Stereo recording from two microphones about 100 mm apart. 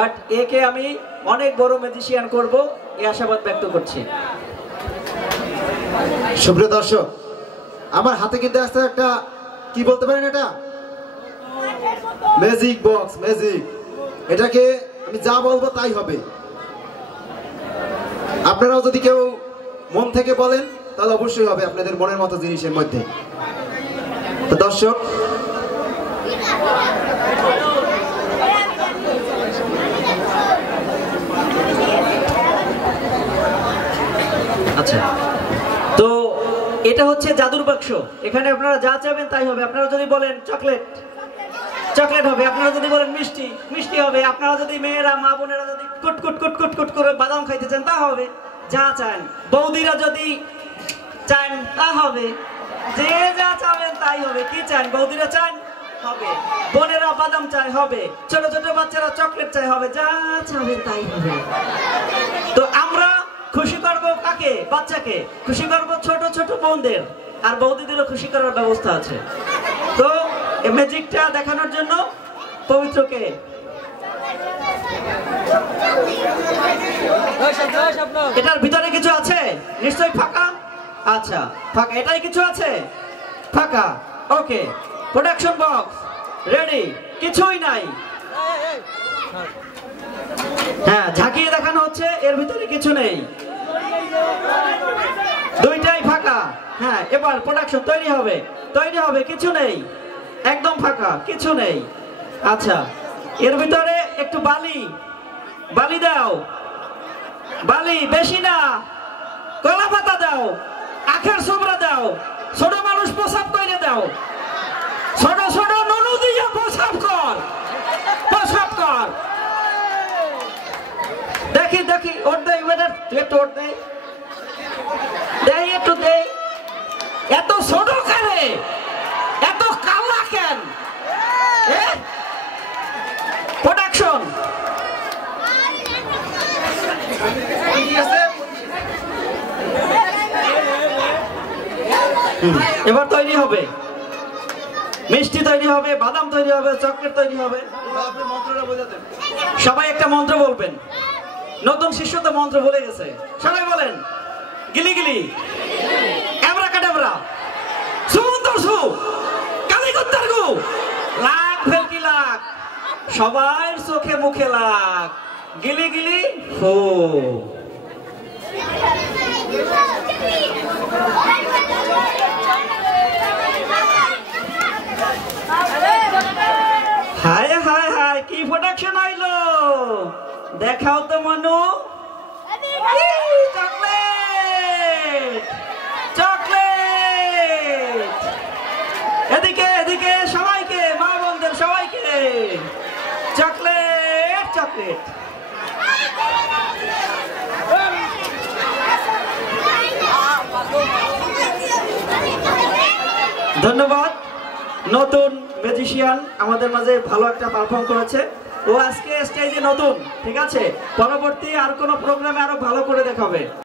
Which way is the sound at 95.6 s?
25° right (ahead or behind).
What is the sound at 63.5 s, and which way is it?
A man's voice, 25° right (ahead or behind).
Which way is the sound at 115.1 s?
20° right (ahead or behind).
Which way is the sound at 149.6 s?
25° right (ahead or behind).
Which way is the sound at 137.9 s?
20° right (ahead or behind).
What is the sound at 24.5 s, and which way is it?
A man's voice, 20° right (ahead or behind).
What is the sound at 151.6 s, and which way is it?
A man's voice, 25° right (ahead or behind).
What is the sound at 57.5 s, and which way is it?
A man's voice, 25° right (ahead or behind).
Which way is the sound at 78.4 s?
25° right (ahead or behind).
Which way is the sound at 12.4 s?
25° right (ahead or behind).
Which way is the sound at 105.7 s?
25° right (ahead or behind).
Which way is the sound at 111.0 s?
25° right (ahead or behind).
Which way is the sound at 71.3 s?
25° right (ahead or behind).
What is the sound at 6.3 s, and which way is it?
A man's voice, 25° right (ahead or behind).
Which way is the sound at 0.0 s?
25° right (ahead or behind).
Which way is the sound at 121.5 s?
25° right (ahead or behind).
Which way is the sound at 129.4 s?
20° right (ahead or behind).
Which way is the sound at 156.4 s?
20° right (ahead or behind).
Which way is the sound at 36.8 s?
20° right (ahead or behind).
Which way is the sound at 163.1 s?
20° right (ahead or behind).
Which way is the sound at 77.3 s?
40° left (ahead or behind).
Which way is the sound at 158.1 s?
20° right (ahead or behind).